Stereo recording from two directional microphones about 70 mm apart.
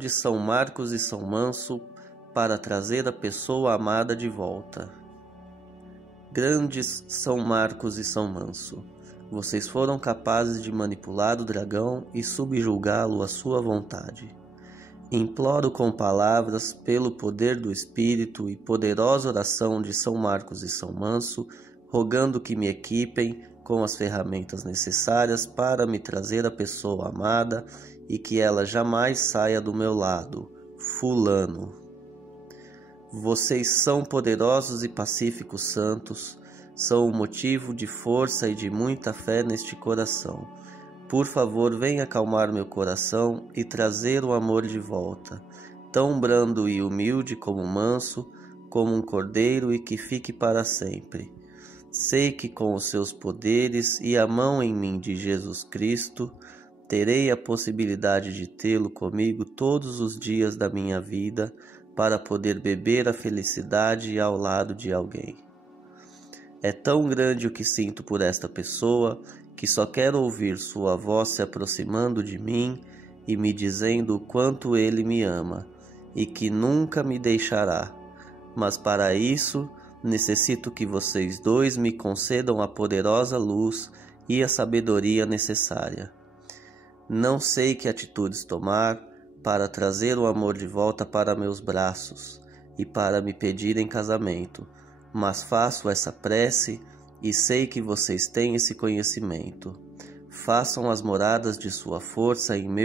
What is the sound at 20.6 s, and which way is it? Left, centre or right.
Speech, right.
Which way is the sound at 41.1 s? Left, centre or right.
Right.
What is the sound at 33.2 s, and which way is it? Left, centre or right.
Speech, right.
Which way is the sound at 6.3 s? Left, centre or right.
Right.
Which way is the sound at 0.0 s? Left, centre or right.
Right.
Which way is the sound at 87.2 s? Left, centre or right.
Right.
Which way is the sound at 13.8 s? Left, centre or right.
Right.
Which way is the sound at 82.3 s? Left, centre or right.
Right.